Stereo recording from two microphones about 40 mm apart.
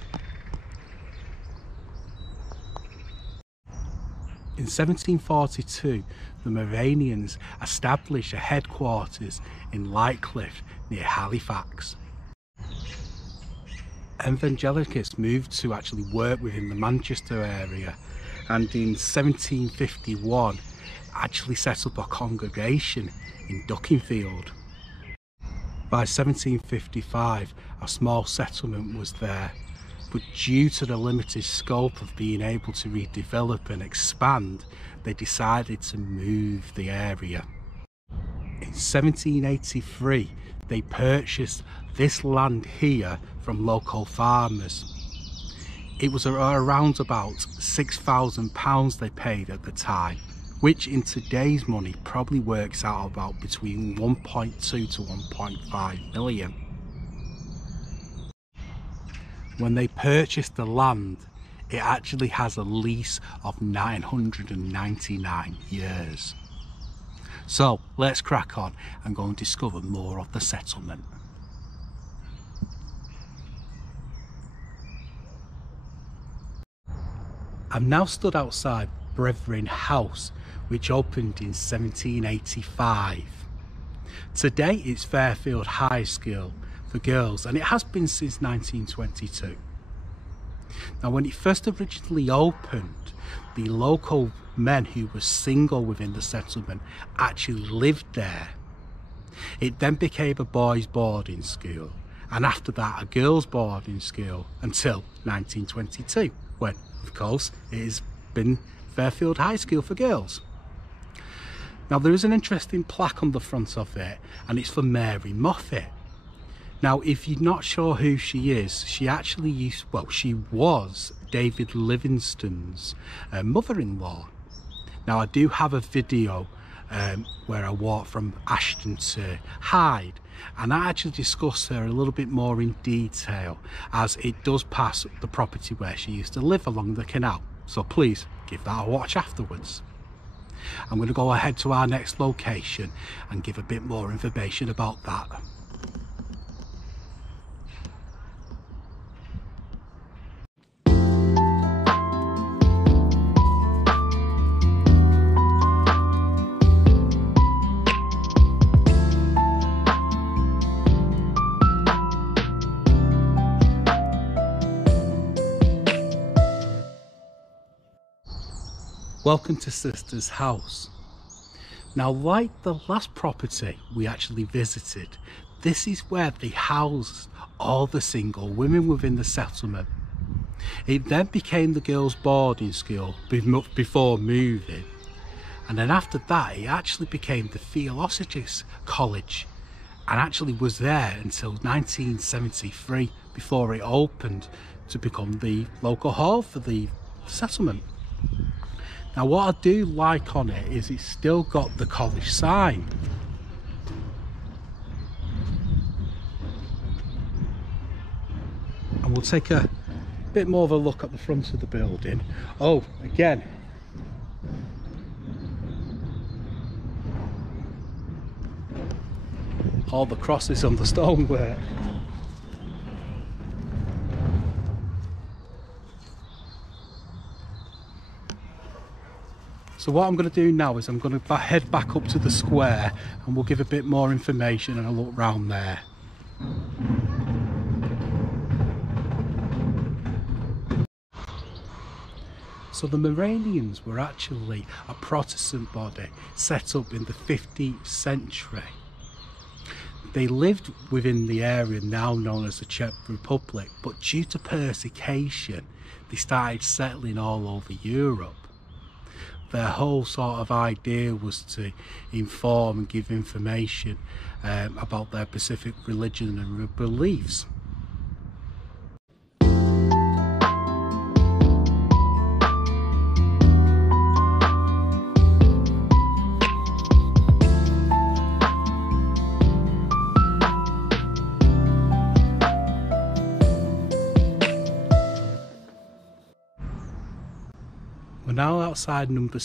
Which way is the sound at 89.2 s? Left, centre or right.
Centre.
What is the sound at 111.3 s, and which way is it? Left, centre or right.
A man's voice, centre.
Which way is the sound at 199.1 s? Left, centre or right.
Centre.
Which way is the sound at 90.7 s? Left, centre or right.
Centre.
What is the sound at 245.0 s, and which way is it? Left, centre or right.
Speech, centre.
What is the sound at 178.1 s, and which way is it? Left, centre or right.
Speech, centre.